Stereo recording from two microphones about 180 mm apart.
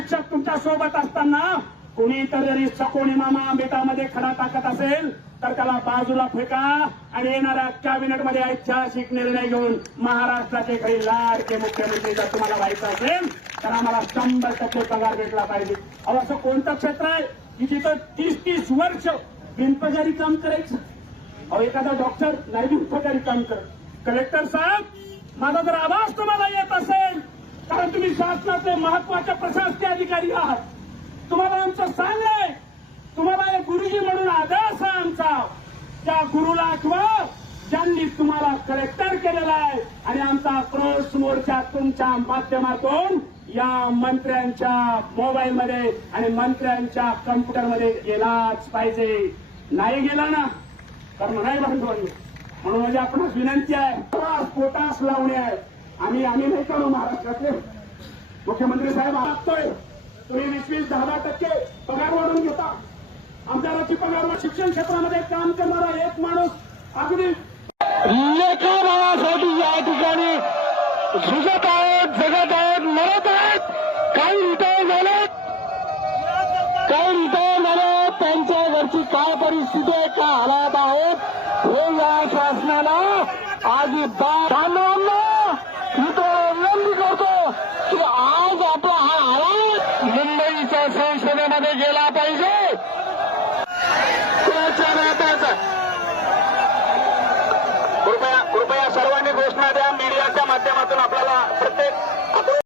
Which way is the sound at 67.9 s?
30° right (ahead or behind).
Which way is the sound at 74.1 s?
50° right (ahead or behind).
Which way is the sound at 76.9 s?
40° right (ahead or behind).